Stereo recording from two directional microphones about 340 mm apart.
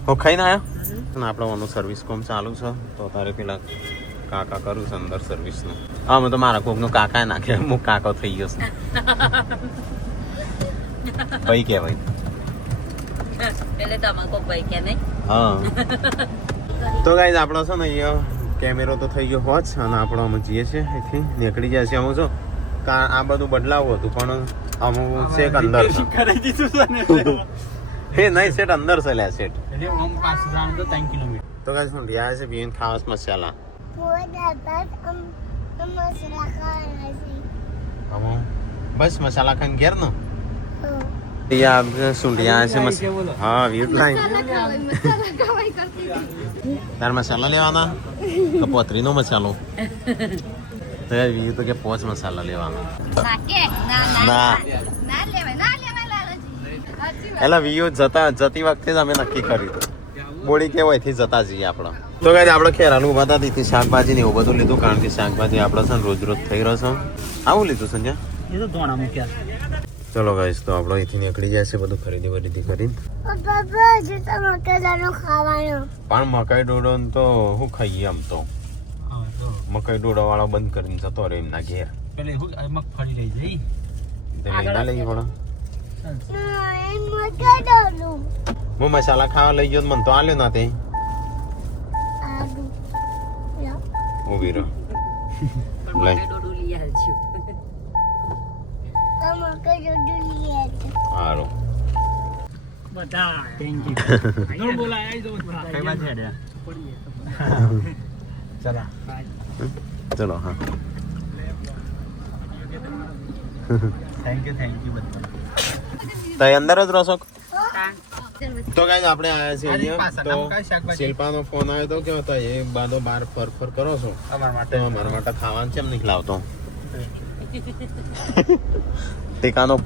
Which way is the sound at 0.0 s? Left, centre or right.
Centre.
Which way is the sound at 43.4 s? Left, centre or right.
Centre.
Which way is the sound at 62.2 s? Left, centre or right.
Centre.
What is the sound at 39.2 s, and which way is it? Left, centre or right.
Speech, left.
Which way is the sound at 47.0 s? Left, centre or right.
Centre.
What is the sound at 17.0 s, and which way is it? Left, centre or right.
A man's voice, centre.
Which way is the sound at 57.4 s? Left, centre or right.
Centre.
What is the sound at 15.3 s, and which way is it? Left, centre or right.
Speech, left.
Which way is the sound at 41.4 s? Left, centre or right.
Centre.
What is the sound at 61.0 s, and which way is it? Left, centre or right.
Speech, centre.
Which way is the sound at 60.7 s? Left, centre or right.
Left.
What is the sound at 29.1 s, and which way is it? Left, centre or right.
Speech, centre.